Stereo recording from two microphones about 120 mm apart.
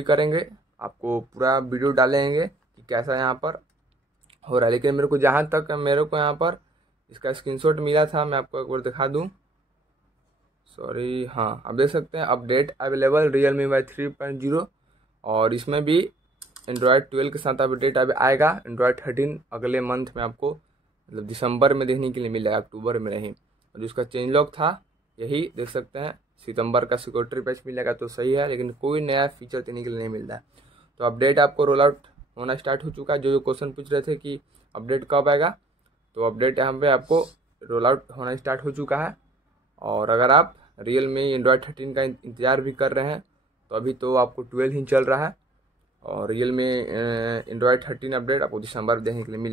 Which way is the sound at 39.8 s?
40° right (ahead or behind).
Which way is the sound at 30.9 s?
40° right (ahead or behind).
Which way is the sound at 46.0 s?
45° right (ahead or behind).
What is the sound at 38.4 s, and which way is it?
Speech, 20° right (ahead or behind).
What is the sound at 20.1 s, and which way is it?
Speech, 50° right (ahead or behind).